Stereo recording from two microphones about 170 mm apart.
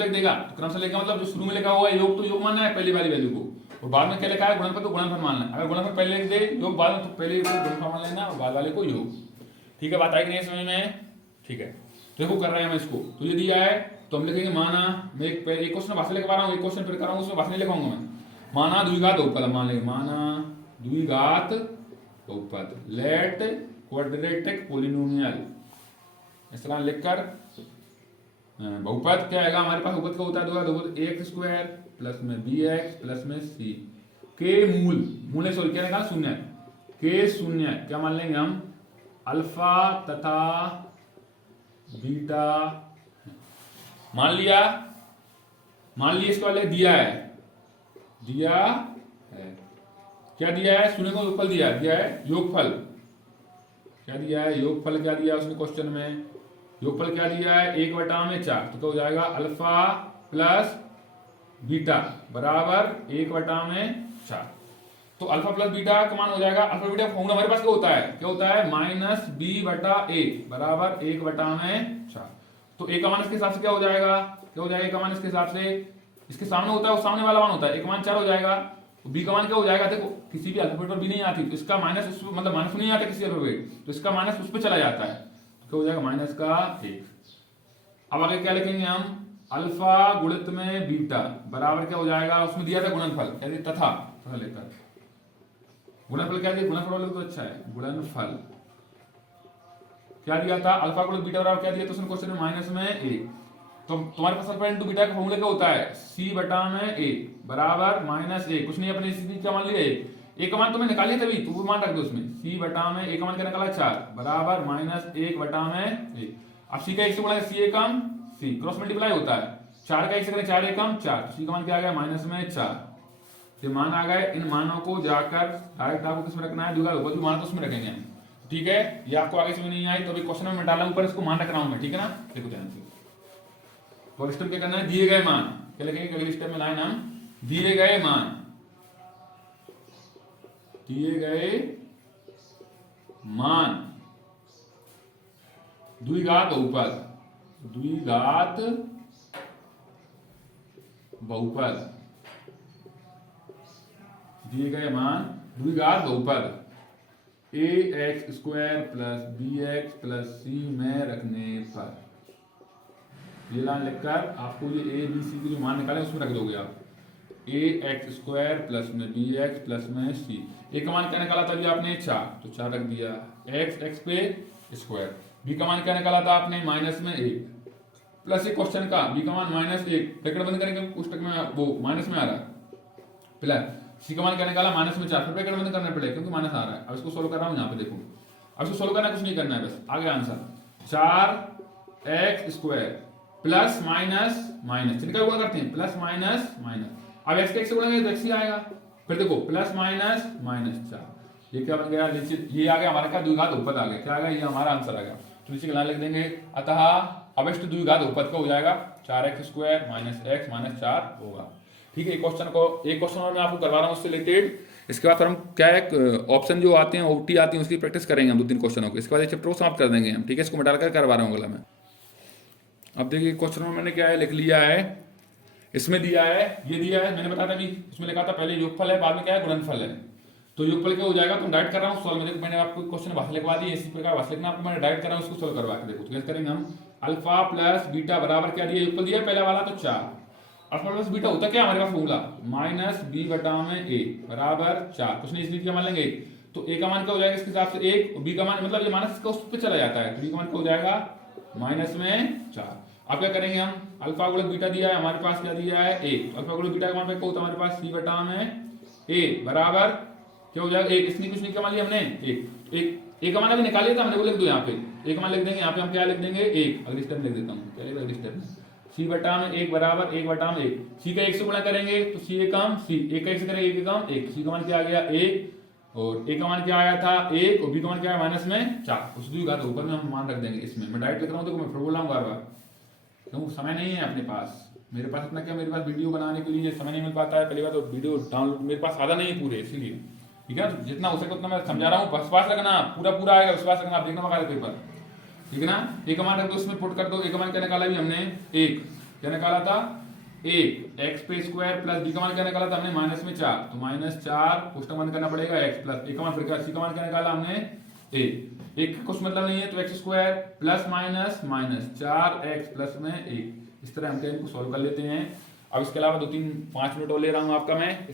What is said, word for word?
देगा तो क्रमशः लिखा मतलब जो शुरू में लिखा हुआ योग तो योग मानना है पहली वाली वैल्यू को, और बाद में क्या लिखा है गुणनफल तो गुणनफल मानना है। अगर गुणनफल पहले लिख दे योग बाद में तो पहले गुणनफल मान लेना और बाद वाले को योग। ठीक है, बात आई कि नहीं समझ में? ठीक है, देखो कर रहे हैं हम इसको, तो ये दिया है तो हम लिखेंगे माना, मैं एक एक क्वेश्चन भाषा लिख पा रहा हूँ, एक क्वेश्चन फिर कर रहा हूँ, उसमें भाषा नहीं लिखाऊंगा मैं। माना द्विघात बहुपद, मान लेंगे माना द्विघात बहुपद, लेट क्वाड्रेटिक पॉलिनोमियल, इस तरह लिखकर बहुपद क्या आएगा हमारे पास, बहुपद का होता है द्विघात एक्स स्क्वायर प्लस में बी एक्स प्लस में सी के मूल, मूल सॉरी क्या निकाला शून्य, के शून्य क्या मान लेंगे हम अल्फा तथा बीटा मान लिया, मान लिया इसको वाले दिया है, दिया है क्या दिया है, शून्य का योगफल दिया है, दिया है योगफल, क्या दिया है योगफल, क्या दिया उसने क्वेश्चन में, योगफल क्या दिया है एक बटा में चार, तो क्या हो जाएगा अल्फा प्लस बीटा बराबर एक बटा में चार। तो अल्फा प्लस बीटा का मान हो जाएगा, अल्फा बीटा फॉर्मूला हमारे पास क्या होता है, क्या होता है माइनस बी बटा ए बराबर एक बटा में चार। तो ए का मान इसके हिसाब से क्या हो जाएगा, क्या हो जाएगा ए का मान इसके हिसाब से, इसके सामने होता है वो सामने वाला मान होता है, एक मान चार हो जाएगा, बी का मान क्या हो जाएगा, देखो किसी भी अल्फाबेट पर बी नहीं आती तो इसका माइनस उस मतलब माइनस नहीं आता किसी अल्फाबेट, तो इसका माइनस उस पर चला जाता है, तो क्या हो जाएगा माइनस का एक। अब आगे क्या लिखेंगे हम, अल्फा गुणित में बीटा बराबर क्या हो जाएगा, उसमें दिया था गुणनफल यानी तथा तथा लेकर गुणनफल क्या दिया, गुणनफल वाले तो अच्छा है, गुणनफल क्या दिया था अल्फा गुणित बीटा बराबर क्या दिया था उसने क्वेश्चन में माइनस में ए, तो तुम्हारे पास अल्फा इनटू बीटा का फॉर्मूला क्या होता है सी बटा में ए बराबर माइनस ए, कुछ नहीं अपने सी क्या मान लिया ए का मान तुम्हें निकालिए तभी तो वो मान रख दो उसमें, सी बटा में ए का मान क्या निकाला चार बराबर माइनस एक बटा में ए। अब सी का एक से गुणा सी एकम सी क्रॉस मल्टीप्लाई होता है, चार का एक से करें चार एकम चार, सी का मान क्या आ गया माइनस में चार, तो मान आ गए। इन मानों को जाकर डायरेक्ट आपको किसमें रखना है, द्विघात बहुपद मान तो उसमें रखेंगे हम। ठीक है, ये आपको आगे समझ नहीं आई तो अभी क्वेश्चन में डाला ऊपर इसको मान रख रहा हूं मैं, ठीक है ना। देखो ध्यान से फर्स्ट स्टेप क्या करना है, दिए गए मान क्या लिखेंगे, अगले स्टेप में लाइन हम दिए गए मान, दिए गए मान द्विघात बहुपद, द्विघात बहुपद, दिए गए मान द्विघात बहुपद ए x square plus B x plus सी में रखने पर ये लाइन लिखकर आपको ये ए बी सी की जो मान निकाले उसमें रख दोगे आप, ए एक्स स्क्वायर प्लस में बी एक्स प्लस में सी। ए का मान क्या निकाला था अभी आपने चार, तो चार रख दिया, एक्स एक्स पे स्क्वायर। बी का मान क्या निकाला था आपने माइनस में एक, प्लस एक क्वेश्चन का बी का मान माइनस एक, ब्रैकेट बंद करेंगे पुस्तक में वो माइनस में आ रहा है, प्लस सी का मान क्या निकाला माइनस में चार, फिर ब्रैकेट बंद करना पड़ेगा क्योंकि माइनस आ रहा है। अब इसको सोल्व कर रहा हूँ यहाँ पे देखो, अब इसको सोल्व करना कुछ नहीं करना है, बस आगे आंसर चार x square plus minus minus चिन्ह गुणा करते हैं, प्लस माइनस माइनस। अब एक्स के एक्स से गुणा करेंगे तो एक्स ही आएगा, फिर देखो प्लस माइनस माइनस चार, ये क्या बन गया नीचे, ये आ गया हमारा क्या द्विघात बहुपद आ गया, क्या आ गया ये हमारा आंसर आ गया। तो नीचे लाइन लिख देंगे अतः अवश्य द्विघात बहुपद का हो जाएगा चार x square minus x minus चार होगा। ठीक है, एक क्वेश्चन को एक क्वेश्चन और मैं आपको करवा रहा हूँ उससे रिलेटेड। इसके बाद फिर हम क्या है ऑप्शन जो आते हैं ओटी आती है उसकी प्रैक्टिस करेंगे हम दो तीन क्वेश्चनों को, इसके बाद चैप्टर को समाप्त कर देंगे हम। ठीक है, इसको मिटा कर करवा रहा हूँ अगला मैं। अब देखिए क्वेश्चन में मैंने क्या है लिख लिया है, इसमें दिया है ये दिया है मैंने बताया था अभी, इसमें लिखा था पहले योगफल है बाद में क्या है गुणनफल है, तो योगफल क्या हो जाएगा तो डायरेक्ट कर रहा हूँ सॉल्व में। मैंने आपको क्वेश्चन भाषा लिखवा दी, इसी प्रकार भाषा लिखना आपको मैंने डायरेक्ट कर रहा हूँ, उसको सॉल्व करवा के देखो। तो कैसे करेंगे हम, अल्फा प्लस बीटा बराबर क्या दिया, योगफल दिया पहला वाला तो चार, अल्फा प्लस बीटा होता क्या हमारे पास फॉर्मूला माइनस बी बटा में ए बराबर चार, कुछ नहीं इसलिए क्या मान लेंगे, तो ए का मान क्या हो जाएगा इसके हिसाब से एक, बी का मान मतलब ये माइनस का उस पर चला जाता है, तो बी का मान क्या हो जाएगा माइनस में चार। अब क्या करेंगे हम, अल्फा गुणक बीटा दिया है हमारे पास, क्या दिया है एक, अल्फा गुणक बीटा का मान क्या होता है हमारे पास सी बटा में ए बराबर क्या हो जाएगा एक, इसने कुछ नहीं कमा लिया हमने एक, एक एक का मान अभी निकाल लिया था हमने, वो लिख दो यहाँ पे एक मान लिख देंगे, यहाँ पे हम क्या लिख देंगे एक, अगले स्टेप लिख देता हूँ पहले अगले स्टेप में सी बटा में एक बराबर एक बटा में एक, सी का एक से गुणा करेंगे तो सी एकम सी, एक का एक से करेंगे एक एकम एक, सी का मान क्या आ गया एक और एक का मान क्या आया था एक और बी का मान क्या है माइनस में चार, उस द्विघात ऊपर में हम मान रख देंगे इसमें। मैं डायरेक्ट लिख रहा हूँ तो मैं फिर बोल रहा हूँ बार बार क्योंकि समय नहीं है अपने पास, मेरे पास इतना क्या मेरे पास वीडियो बनाने के लिए समय नहीं मिल पाता है, पहली बात तो वीडियो डाउनलोड मेरे पास साधन नहीं है पूरे, इसीलिए ठीक है तो जितना हो सके उतना मैं समझा रहा हूँ, विश्वास रखना पूरा पूरा आएगा, विश्वास रखना आप देखना वगैरह पेपर ठीक है ना। एक मान रख दो उसमें पुट कर दो, एक मान क्या निकाला भी हमने एक, क्या निकाला था एक, एक्स पे स्क्वायर प्लस बी का मान क्या निकाला था हमने माइनस में चार, तो माइनस चार पुष्ट मान करना पड़ेगा एक्स प्लस एक का मान फिर सी का मान क्या निकाला हमने एक, एक का कुछ मतलब नहीं है तो x square plus minus minus चार एक्स प्लस में एक, इस तरह हम इनको सॉल्व कर लेते हैं। अब इसके अलावा दो तीन पांच मिनट और ले रहा हूँ आपका मैं।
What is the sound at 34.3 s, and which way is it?
Speech, 25° left (ahead or behind).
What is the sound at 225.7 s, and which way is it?
A man's voice, 65° left (ahead or behind).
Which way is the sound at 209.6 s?
30° left (ahead or behind).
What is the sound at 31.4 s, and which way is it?
Speech, 25° left (ahead or behind).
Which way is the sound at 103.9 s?
25° left (ahead or behind).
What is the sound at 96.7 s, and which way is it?
A man's voice, 25° left (ahead or behind).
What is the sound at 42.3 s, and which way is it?
Speech, 20° left (ahead or behind).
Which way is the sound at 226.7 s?
30° left (ahead or behind).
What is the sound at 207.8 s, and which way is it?
A man's voice, 30° left (ahead or behind).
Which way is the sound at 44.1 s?
35° left (ahead or behind).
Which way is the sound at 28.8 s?
25° left (ahead or behind).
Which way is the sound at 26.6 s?
35° left (ahead or behind).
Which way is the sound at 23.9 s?
30° left (ahead or behind).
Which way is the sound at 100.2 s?
20° left (ahead or behind).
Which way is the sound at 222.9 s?
60° left (ahead or behind).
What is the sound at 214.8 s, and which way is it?
Speech, 90° left.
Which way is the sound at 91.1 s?
20° left (ahead or behind).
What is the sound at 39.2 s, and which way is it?
Speech, 20° left (ahead or behind).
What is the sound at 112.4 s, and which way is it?
A man's voice, 20° left (ahead or behind).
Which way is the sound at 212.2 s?
35° left (ahead or behind).